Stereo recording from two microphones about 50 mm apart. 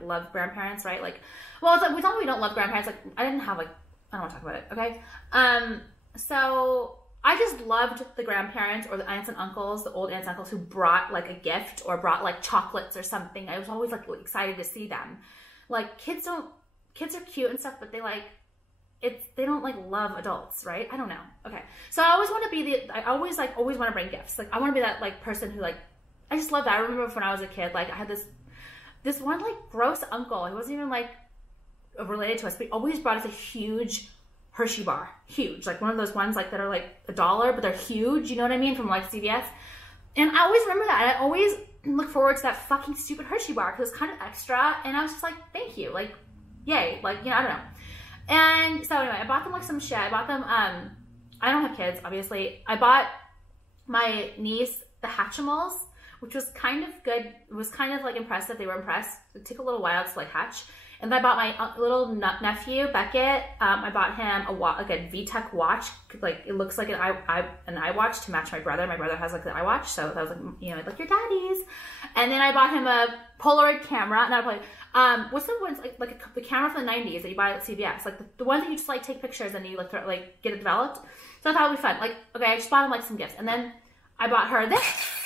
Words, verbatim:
love grandparents, right? Like, well, it's like, we don't, we don't love grandparents. Like, I didn't have like, I don't want to talk about it. Okay. Um, so I just loved the grandparents or the aunts and uncles, the old aunts and uncles who brought like a gift or brought like chocolates or something. I was always like excited to see them. Like, kids don't, kids are cute and stuff, but they like, it's, they don't like love adults, right? I don't know. Okay. So I always want to be the, I always like, always want to bring gifts. Like, I want to be that like person who like, I just love that. I remember when I was a kid, like I had this, this one like gross uncle. He wasn't even like related to us, but he always brought us a huge Hershey bar. Huge. Like one of those ones like that are like a dollar, but they're huge. You know what I mean? From like C V S. And I always remember that. And I always look forward to that fucking stupid Hershey bar because it's kind of extra. And I was just like, thank you. Like, yay. Like, you know, I don't know. And so anyway, I bought them like some shit. I bought them, um, I don't have kids, obviously. I bought my niece the Hatchimals, which was kind of good. It was kind of like impressive. They were impressed. It took a little while to like hatch. And then I bought my little nephew, Beckett. Um, I bought him a like a V-Tech watch. Like it looks like an eye, eye an iWatch to match my brother. My brother has like the iWatch, so that was like, you know, like your daddy's. And then I bought him a Polaroid camera. Not a Polaroid. Um, what's the ones like like a, the camera from the nineties that you buy at C V S? Like the, the ones that you just like take pictures and you like throw, like get it developed. So I thought it would be fun. Like okay, I just bought him like some gifts, and then I bought her this.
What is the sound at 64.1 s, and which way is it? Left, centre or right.
Speech, left.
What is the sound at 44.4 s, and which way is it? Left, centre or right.
A woman's voice, left.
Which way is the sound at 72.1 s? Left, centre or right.
Left.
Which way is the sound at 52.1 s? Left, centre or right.
Left.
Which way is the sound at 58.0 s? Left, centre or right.
Left.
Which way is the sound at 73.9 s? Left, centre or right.
Left.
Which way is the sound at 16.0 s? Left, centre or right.
Left.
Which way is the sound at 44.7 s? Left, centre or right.
Left.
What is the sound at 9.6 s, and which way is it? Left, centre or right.
A woman's voice, left.